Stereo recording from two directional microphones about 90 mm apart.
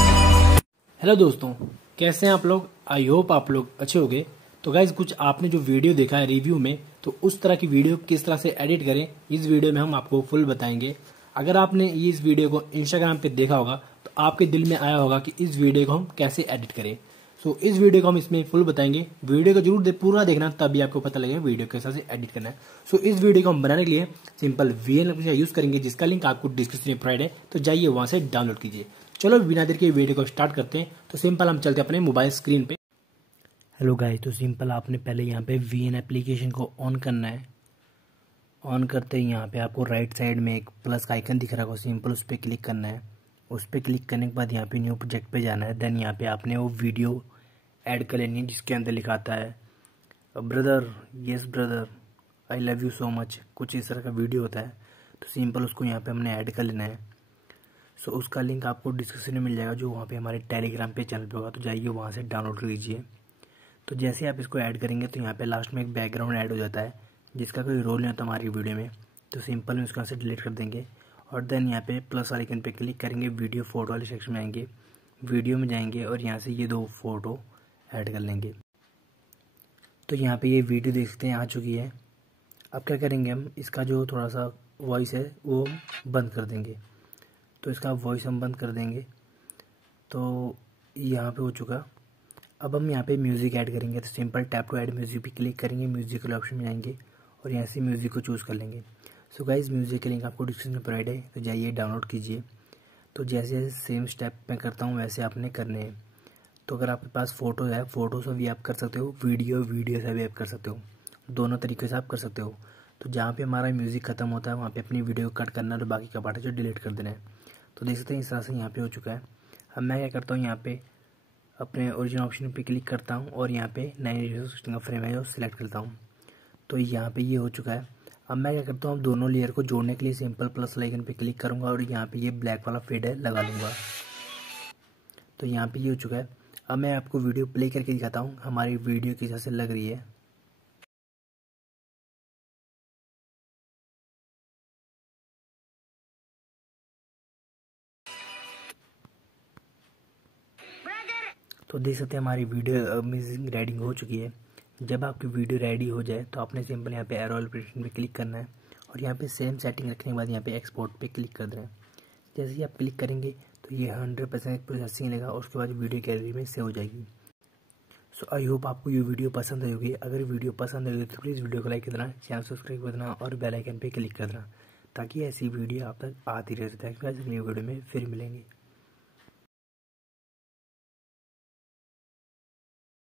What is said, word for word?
Hello दोस्तों, कैसे हैं आप लोग? आई होप आप लोग अच्छे होंगे। तो गाइज कुछ आपने जो वीडियो देखा है रिव्यू में, तो उस तरह की वीडियो किस तरह से एडिट करें इस वीडियो में हम आपको फुल बताएंगे। अगर आपने ये इस वीडियो को इंस्टाग्राम पे देखा होगा तो आपके दिल में आया होगा कि इस वीडियो को हम कैसे एडिट करें। सो इस वीडियो को हम इसमें फुल बताएंगे। वीडियो को जरूर दे, पूरा देखना, तभी आपको पता लगेगा वीडियो किस तरह से एडिट करना है। सो इस वीडियो को हम बनाने के लिए सिंपल वीएन का यूज करेंगे, जिसका लिंक आपको डिस्क्रिप्शन में प्रोवाइड है, तो जाइए वहां से डाउनलोड कीजिए। चलो बिना देर के वीडियो को स्टार्ट करते हैं। तो सिंपल हम चलते हैं अपने मोबाइल स्क्रीन पे। हेलो गाइस, तो सिंपल आपने पहले यहाँ पे वीएन एप्लीकेशन को ऑन करना है। ऑन करते ही यहाँ पे आपको राइट साइड में एक प्लस का आइकन दिख रहा है, सिंपल उस पर क्लिक करना है। उस पर क्लिक करने के बाद यहाँ पे न्यू प्रोजेक्ट पे जाना है। देन यहाँ पे आपने वो वीडियो ऐड कर लेनी है जिसके अंदर लिखा आता है brother, yes brother, I love you so much, कुछ इस तरह का वीडियो होता है। तो सिंपल उसको यहाँ पे हमने ऐड कर लेना है। सो उसका लिंक आपको डिस्क्रिप्शन में मिल जाएगा, जो वहाँ पे हमारे टेलीग्राम पे चैनल पे होगा, तो जाइए वहाँ से डाउनलोड कर लीजिए। तो जैसे आप इसको ऐड करेंगे तो यहाँ पे लास्ट में एक बैकग्राउंड ऐड हो जाता है, जिसका कोई रोल नहीं होता हमारी वीडियो में। तो सिंपल हम इसको यहाँ से डिलीट कर देंगे और देन यहाँ पे प्लस वाले आइकन पे क्लिक करेंगे, वीडियो फोटो वाले सेक्शन में आएंगे, वीडियो में जाएंगे और यहाँ से ये दो फोटो ऐड कर लेंगे। तो यहाँ पे ये वीडियो देख सकते हैं आ चुकी है। अब क्या करेंगे, हम इसका जो थोड़ा सा वॉइस है वो बंद कर देंगे। तो इसका वॉइस हम बंद कर देंगे। तो यहाँ पे हो चुका। अब हम यहाँ पे म्यूज़िक ऐड करेंगे। तो simple tap to add music पे क्लिक करेंगे, म्यूज़िक वाले ऑप्शन में जाएंगे और यहाँ से म्यूज़िक को चूज़ कर लेंगे। सो गाइस, म्यूज़िक के लिंक आपको डिस्क्रिप्शन में प्रोवाइड है, तो जाइए डाउनलोड कीजिए। तो जैसे जैसे सेम स्टेप मैं करता हूँ वैसे आपने करने हैं। तो अगर आपके पास फ़ोटो है, फ़ोटो से भी आप कर सकते हो, वीडियो वीडियो से भी आप कर सकते हो, दोनों तरीके से आप कर सकते हो। तो जहाँ पे हमारा म्यूज़िक खत्म होता है वहाँ पे अपनी वीडियो कट करना और बाकी का पार्ट है जो डिलीट कर देना है। तो देख सकते हैं इस तरह से यहाँ पे हो चुका है। अब मैं क्या करता हूँ, यहाँ पे अपने ओरिजिनल ऑप्शन पे क्लिक करता हूँ और यहाँ पे नाइन सिक्सटीन का फ्रेम है जो सिलेक्ट करता हूँ। तो यहाँ पे ये हो चुका है। अब मैं क्या करता हूँ, दोनों लेयर को जोड़ने के लिए सिंपल प्लस आइकन पे क्लिक करूँगा और यहाँ पे ये ब्लैक वाला फेड है लगा लूँगा। तो यहाँ पे ये हो चुका है। अब मैं आपको वीडियो प्ले करके दिखाता हूँ हमारी वीडियो किस तरह से लग रही है। तो देख सकते हैं हमारी वीडियो अमेजिंग रेडी हो चुकी है। जब आपकी वीडियो रेडी हो जाए तो आपने सिंपल यहाँ पे एरो ऑपरेशन पे क्लिक करना है और यहाँ पे सेम सेटिंग रखने के बाद यहाँ पे एक्सपोर्ट पे क्लिक कर देना है। जैसे ही आप क्लिक करेंगे तो ये हंड्रेड परसेंट प्रोसेसिंग लेगा और उसके बाद वीडियो गैलरी में सेव हो जाएगी। सो आई होप आपको ये वीडियो पसंद आई होगी। अगर वीडियो पसंद आई तो प्लीज़ वीडियो को लाइक कर देना, चैनल सब्सक्राइब कर देना और बेल आइकन पे क्लिक कर देना, ताकि ऐसी वीडियो आप तक आती रहती है। अगली वीडियो में फिर मिलेंगे।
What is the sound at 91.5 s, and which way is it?
Speech, 30° right (ahead or behind).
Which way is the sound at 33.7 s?
20° right (ahead or behind).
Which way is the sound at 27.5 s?
55° right (ahead or behind).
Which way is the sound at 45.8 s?
20° right (ahead or behind).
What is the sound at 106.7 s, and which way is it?
Speech, 35° right (ahead or behind).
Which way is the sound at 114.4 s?
35° right (ahead or behind).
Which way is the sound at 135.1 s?
40° right (ahead or behind).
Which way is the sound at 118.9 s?
30° right (ahead or behind).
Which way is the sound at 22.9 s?
40° right (ahead or behind).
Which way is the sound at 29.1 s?
40° right (ahead or behind).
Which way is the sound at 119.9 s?
25° right (ahead or behind).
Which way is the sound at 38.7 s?
10° right (ahead or behind).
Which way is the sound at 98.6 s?
35° right (ahead or behind).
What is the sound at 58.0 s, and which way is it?
Speech, 25° right (ahead or behind).